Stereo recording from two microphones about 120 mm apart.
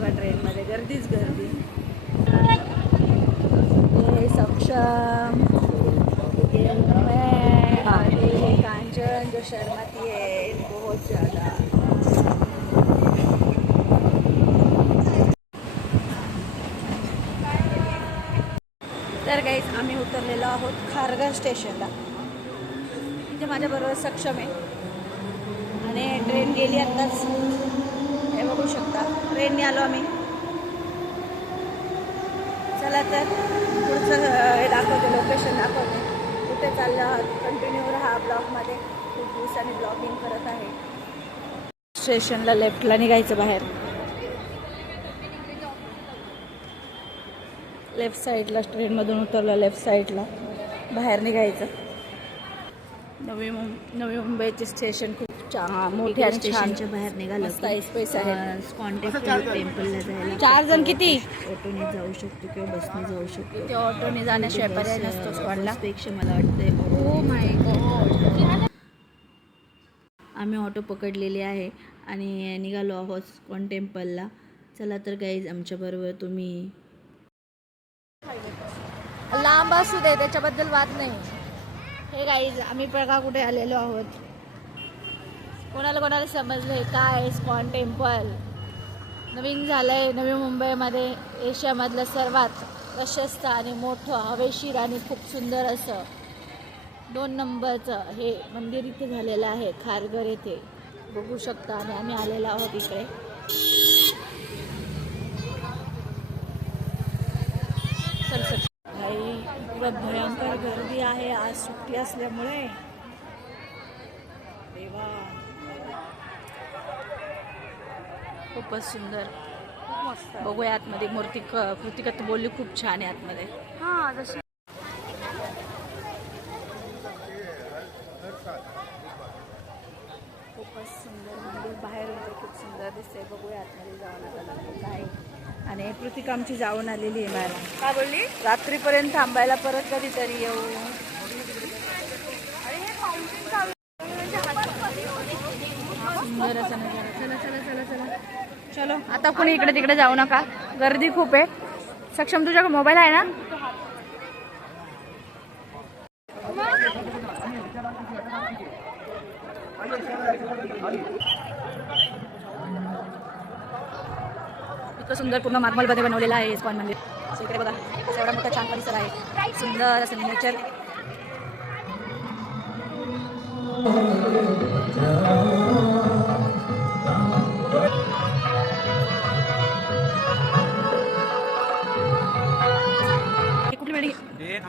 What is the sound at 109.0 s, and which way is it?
Chatter, 50° right (ahead or behind).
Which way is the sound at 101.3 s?
35° right (ahead or behind).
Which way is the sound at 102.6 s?
25° right (ahead or behind).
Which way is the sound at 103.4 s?
35° right (ahead or behind).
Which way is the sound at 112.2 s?
65° right (ahead or behind).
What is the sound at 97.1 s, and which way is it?
A woman's voice, 50° right (ahead or behind).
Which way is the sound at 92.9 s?
50° right (ahead or behind).